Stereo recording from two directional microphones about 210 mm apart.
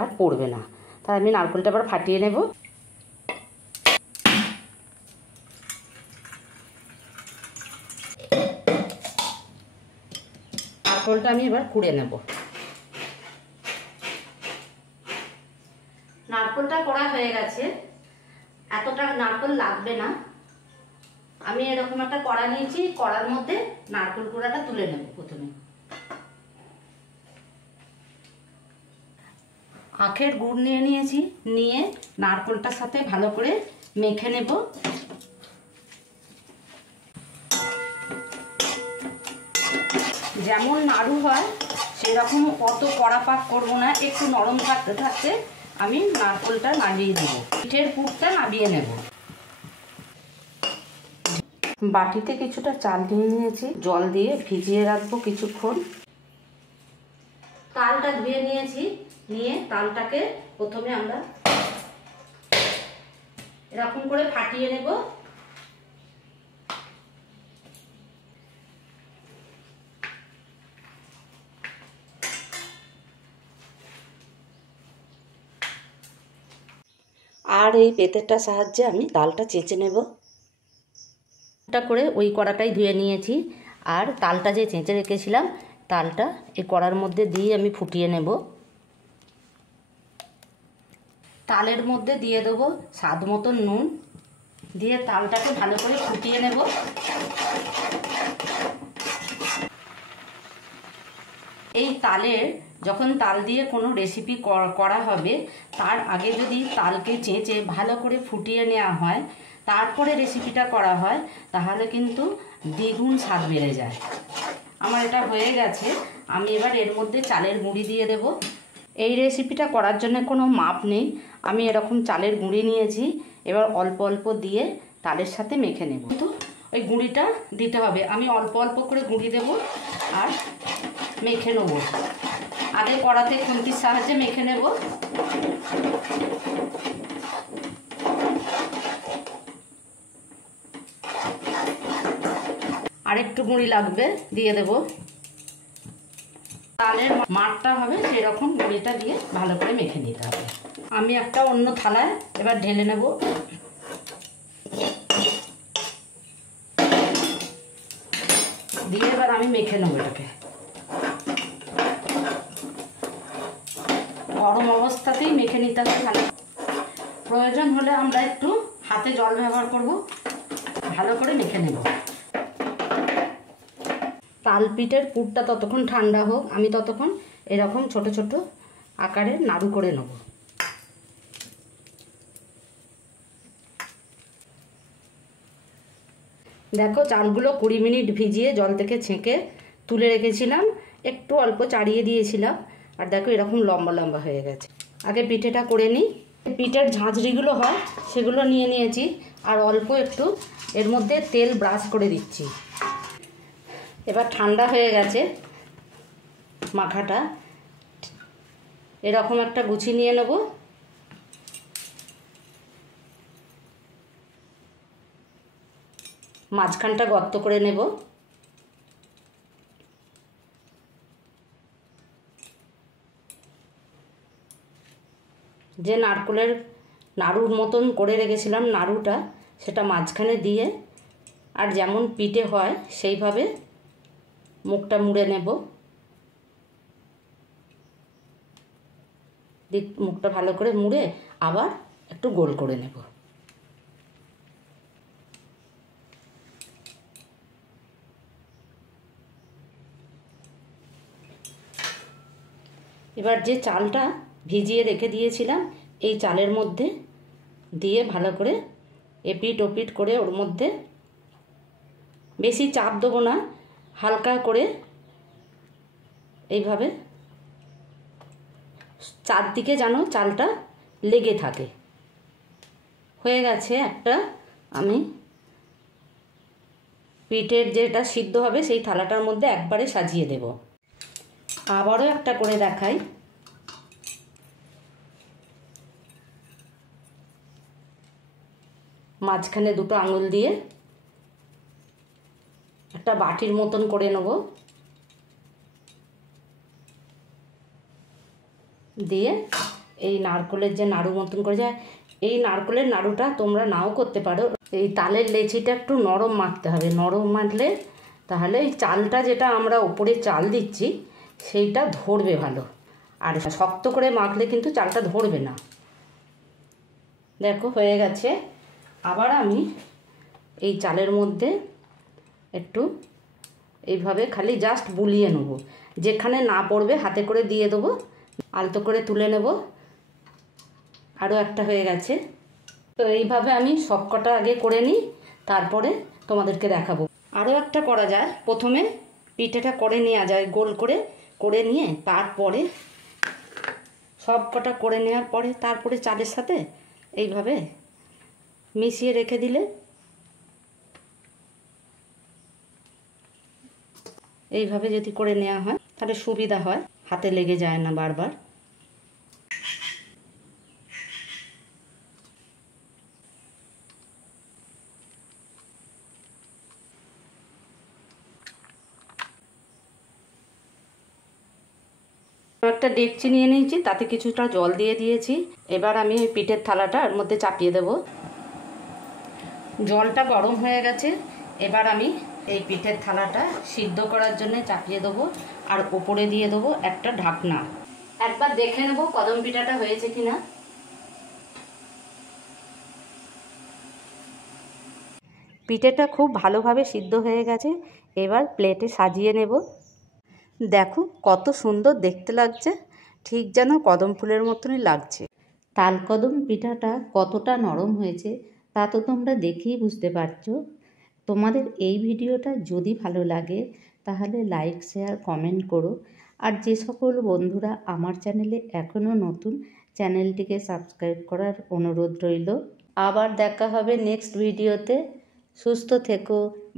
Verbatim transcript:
আর পড়বে না। তাই আমি নারকেলটা আবার ফাটিয়ে নেব। নারকেলটা আমি এবার কুড়ে নেব। নারকেলটা করা হয়ে গেছে, এতটা নারকেল লাগবে না। আমি এরকম একটা কড়া নিয়েছি, কড়ার মধ্যে নারকেল কোড়াটা তুলে নেব। প্রথমে আখের গুড় নিয়ে নিয়েছি, নিয়ে নারকেলটার সাথে ভালো করে মেখে নেব। যেমন নাড়ু হয় সেরকম অত কড়া পাক করবো না, একটু নরম থাকতে থাকতে আমি নারকেলটা নাড়িয়ে দেবো। পিঠের পুরটা নামিয়ে নেব। বাটিতে কিছুটা চাল নিয়ে নিয়েছি, জল দিয়ে ভিজিয়ে রাখবো কিছুক্ষণ। তালটা ধুয়ে নিয়েছি, নিয়ে তালটাকে প্রথমে আমরা এরকম করে ফাটিয়ে নেব। আর এই পেতেরটার সাহায্যে আমি তালটা চেঁচে নেব। এটা করে ওই কড়াটাই ধুয়ে নিয়েছি, আর তালটা যে চেঁচে রেখেছিলাম তালটা এই কড়ার মধ্যে দিয়ে আমি ফুটিয়ে নেব। তালের মধ্যে দিয়ে দেবো স্বাদ মতো নুন, দিয়ে তালটাকে ভালো করে ফুটিয়ে নেব। এই তালের যখন তাল দিয়ে কোনো রেসিপি করা হবে তার আগে যদি তালকে চেঁচে ভালো করে ফুটিয়ে নেওয়া হয়, তারপরে রেসিপিটা করা হয়, তাহলে কিন্তু দ্বিগুণ স্বাদ বেড়ে যায়। আমার এটা হয়ে গেছে, আমি এবার এর মধ্যে চালের গুঁড়ি দিয়ে দেব। এই রেসিপিটা করার জন্য কোনো মাপ নেই, আমি এরকম চালের গুঁড়ি নিয়েছি, এবার অল্প অল্প দিয়ে তালের সাথে মেখে নেব। তো ওই গুঁড়িটা দিতে হবে, আমি অল্প অল্প করে গুঁড়ি দেব আর মেখে নেব। আগে কড়াতে খুন্তির সাহায্যে মেখে নেব। আর একটু গুঁড়ি লাগবে, দিয়ে দেব। তালের মাঠটা হবে সেরকম গুঁড়িটা দিয়ে ভালো করে মেখে নিতে হবে। আমি একটা অন্য থালায় এবার ঢেলে নেব। দিয়ে এবার আমি মেখে নেব এটাকে। গরম অবস্থাতেই মেখে নিতে হবে ভালো। প্রয়োজন হলে আমরা একটু হাতে জল ব্যবহার করব, ভালো করে মেখে নেব। তালপিঠের পুরটা ততক্ষণ ঠান্ডা হোক, আমি ততক্ষণ এরকম ছোট ছোট আকারে নাড়ু করে নেব। দেখো চালগুলো কুড়ি মিনিট ভিজিয়ে জল থেকে ছেঁকে তুলে রেখেছিলাম, একটু অল্প চাড়িয়ে দিয়েছিলাম, আর দেখো এরকম লম্বা লম্বা হয়ে গেছে। আগে পিঠেটা করে নিই। পিঠের ঝাঁঝরিগুলো হয় সেগুলো নিয়ে নিয়েছি, আর অল্প একটু এর মধ্যে তেল ব্রাশ করে দিচ্ছি। এবার ঠান্ডা হয়ে গেছে মাখাটা, এরকম একটা গুছি নিয়ে নেব। মাঝখানটা গর্ত করে নেব। যে নারকেলের নাড়ুর মতন করে রেখেছিলাম নাড়ুটা সেটা মাঝখানে দিয়ে আর যেমন পিঠে হয় সেইভাবে মুখটা মুড়ে নেব। মুখটা ভালো করে মুড়ে আবার একটু গোল করে নেব। এবার যে চালটা ভিজিয়ে রেখে দিয়েছিলাম এই চালের মধ্যে দিয়ে ভালো করে এপিট ওপিট করে ওর মধ্যে বেশি চাপ দেবো না, হালকা করে এইভাবে চারদিকে যেন চালটা লেগে থাকে। হয়ে গেছে একটা। আমি পিঠের যেটা সিদ্ধ হবে সেই থালাটার মধ্যে একবারে সাজিয়ে দেব। আবারও একটা করে দেখাই। মাঝখানে দুটো আঙুল দিয়ে একটা বাটির মতন করে নেব, দিয়ে এই নারকেলের যে নাড়ু মতন করে যায়, এই নারকেলের নাড়ুটা তোমরা নাও করতে পারো। এই তালের লেচিটা একটু নরম মাখতে হবে, নরম মাখলে তাহলে এই চালটা যেটা আমরা ওপরে চাল দিচ্ছি সেইটা ধরবে ভালো, আর শক্ত করে মাখলে কিন্তু চালটা ধরবে না। দেখো হয়ে গেছে। আবার আমি এই চালের মধ্যে একটু এইভাবে খালি জাস্ট বুলিয়ে নেব, যেখানে না পড়বে হাতে করে দিয়ে দেবো, আলতো করে তুলে নেব। আরও একটা হয়ে গেছে। তো এইভাবে আমি সবকটা আগে করে নিই, তারপরে তোমাদেরকে দেখাবো। আরও একটা করা যায়, প্রথমে পিঠেটা করে নেওয়া যায় গোল করে করে নিয়ে তারপরে সবকটা করে নেওয়ার পরে তারপরে চালের সাথে এইভাবে মিশিয়ে রেখে দিলে এইভাবে যদি করে নেওয়া হয় তাহলে সুবিধা হয়, হাতে লেগে যায় না বারবার। একটা ডেকচি নিয়ে নিয়েছি, তাতে কিছুটা জল দিয়ে দিয়েছি। এবার আমি ওই পিঠের থালাটা এর মধ্যে চাপিয়ে দেব। জলটা গরম হয়ে গেছে। এবার আমি এই পিঠের থালাটা সিদ্ধ করার জন্য চাপিয়ে দেবো, আর ওপরে দিয়ে দেবো একটা ঢাকনা। একবার দেখে নেব কদম পিঠাটা হয়েছে কিনা। পিঠেটা খুব ভালোভাবে সিদ্ধ হয়ে গেছে। এবার প্লেটে সাজিয়ে নেব। দেখো কত সুন্দর দেখতে লাগছে, ঠিক যেন কদম ফুলের মতনই লাগছে। তালকদম পিঠাটা কতটা নরম হয়েছে তা তো তোমরা দেখেই বুঝতে পারছো। তোমাদের এই ভিডিওটা যদি ভালো লাগে তাহলে লাইক শেয়ার কমেন্ট করো, আর যে সকল বন্ধুরা আমার চ্যানেলে এখনও নতুন, চ্যানেলটিকে সাবস্ক্রাইব করার অনুরোধ রইল। আবার দেখা হবে নেক্সট ভিডিওতে। সুস্থ থেকো।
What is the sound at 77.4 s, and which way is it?
Speech, 25° right (ahead or behind).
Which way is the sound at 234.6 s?
25° right (ahead or behind).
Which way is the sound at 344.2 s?
30° right (ahead or behind).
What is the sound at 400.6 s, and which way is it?
A woman's voice, 15° right (ahead or behind).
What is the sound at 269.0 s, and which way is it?
A woman's voice, 25° right (ahead or behind).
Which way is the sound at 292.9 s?
25° right (ahead or behind).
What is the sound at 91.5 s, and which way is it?
A woman's voice, 45° left (ahead or behind).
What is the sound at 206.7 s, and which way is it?
Speech, 30° right (ahead or behind).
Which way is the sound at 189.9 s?
45° left (ahead or behind).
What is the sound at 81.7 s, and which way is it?
Speech, 5° right (ahead or behind).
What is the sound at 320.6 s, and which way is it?
A woman's voice, 20° right (ahead or behind).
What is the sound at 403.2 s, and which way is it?
Speech, 15° right (ahead or behind).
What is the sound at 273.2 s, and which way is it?
A woman's voice, 25° right (ahead or behind).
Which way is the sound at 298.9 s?
20° right (ahead or behind).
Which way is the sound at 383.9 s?
50° left (ahead or behind).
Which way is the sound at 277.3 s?
25° right (ahead or behind).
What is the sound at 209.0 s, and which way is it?
Speech, 30° right (ahead or behind).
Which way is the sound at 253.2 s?
30° right (ahead or behind).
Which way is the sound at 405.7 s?
5° right (ahead or behind).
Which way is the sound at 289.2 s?
25° right (ahead or behind).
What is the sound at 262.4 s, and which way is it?
A woman's voice, 30° right (ahead or behind).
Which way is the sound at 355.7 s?
30° right (ahead or behind).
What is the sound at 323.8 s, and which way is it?
A woman's voice, 20° right (ahead or behind).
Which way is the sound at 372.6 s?
5° left (ahead or behind).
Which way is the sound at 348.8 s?
30° right (ahead or behind).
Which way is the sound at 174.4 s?
40° left (ahead or behind).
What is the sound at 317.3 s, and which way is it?
A woman's voice, 25° right (ahead or behind).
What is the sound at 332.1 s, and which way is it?
A woman's voice, 25° right (ahead or behind).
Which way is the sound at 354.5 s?
30° right (ahead or behind).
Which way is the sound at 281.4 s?
30° right (ahead or behind).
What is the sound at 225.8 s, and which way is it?
Speech, 25° right (ahead or behind).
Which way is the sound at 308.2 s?
20° right (ahead or behind).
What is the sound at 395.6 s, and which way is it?
A woman's voice, 15° right (ahead or behind).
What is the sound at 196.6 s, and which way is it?
A woman's voice, 30° left (ahead or behind).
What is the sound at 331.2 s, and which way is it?
A woman's voice, 25° right (ahead or behind).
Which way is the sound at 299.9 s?
25° right (ahead or behind).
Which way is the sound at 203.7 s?
30° right (ahead or behind).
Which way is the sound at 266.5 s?
25° right (ahead or behind).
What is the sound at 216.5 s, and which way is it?
Speech, 25° right (ahead or behind).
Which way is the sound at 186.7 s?
40° left (ahead or behind).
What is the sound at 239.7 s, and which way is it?
A woman's voice, 25° right (ahead or behind).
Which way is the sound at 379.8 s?
50° left (ahead or behind).